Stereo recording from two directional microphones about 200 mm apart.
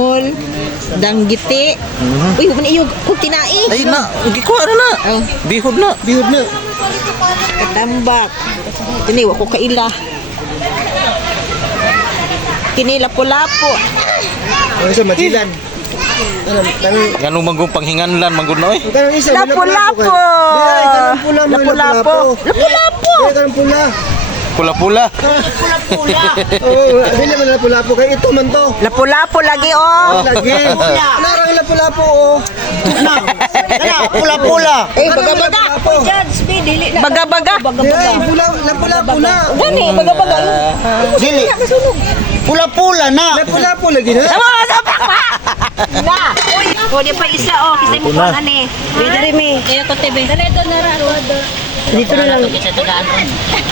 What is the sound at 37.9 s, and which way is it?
A man's voice, 50° left (ahead or behind).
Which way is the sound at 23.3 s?
60° left (ahead or behind).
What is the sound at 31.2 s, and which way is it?
A man's voice, 55° left (ahead or behind).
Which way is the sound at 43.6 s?
55° left (ahead or behind).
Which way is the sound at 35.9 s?
40° left (ahead or behind).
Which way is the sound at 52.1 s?
60° left (ahead or behind).